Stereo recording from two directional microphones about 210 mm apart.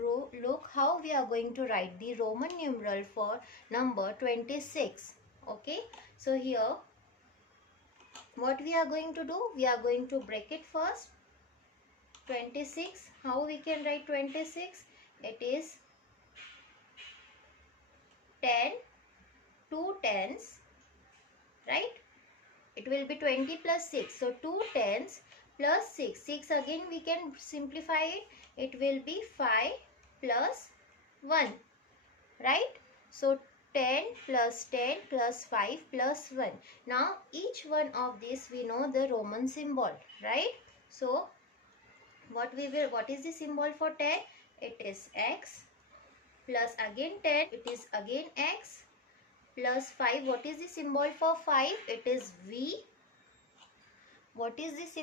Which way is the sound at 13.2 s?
45° left (ahead or behind).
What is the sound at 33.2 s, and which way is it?
A woman's voice, 40° left (ahead or behind).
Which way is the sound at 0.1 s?
40° left (ahead or behind).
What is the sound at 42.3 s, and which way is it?
A woman's voice, 45° left (ahead or behind).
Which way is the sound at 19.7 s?
45° left (ahead or behind).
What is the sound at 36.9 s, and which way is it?
A woman's voice, 45° left (ahead or behind).